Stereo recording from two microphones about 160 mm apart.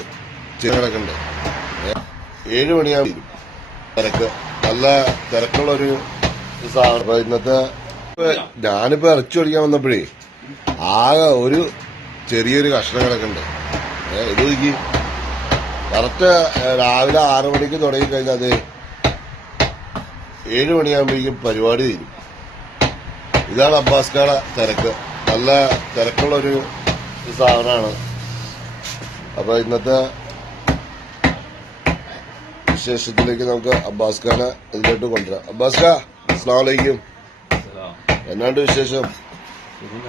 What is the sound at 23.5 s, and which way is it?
Speech, 15° left (ahead or behind).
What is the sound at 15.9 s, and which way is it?
Speech, centre (ahead or behind).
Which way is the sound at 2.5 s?
10° left (ahead or behind).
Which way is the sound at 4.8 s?
10° left (ahead or behind).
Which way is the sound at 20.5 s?
5° left (ahead or behind).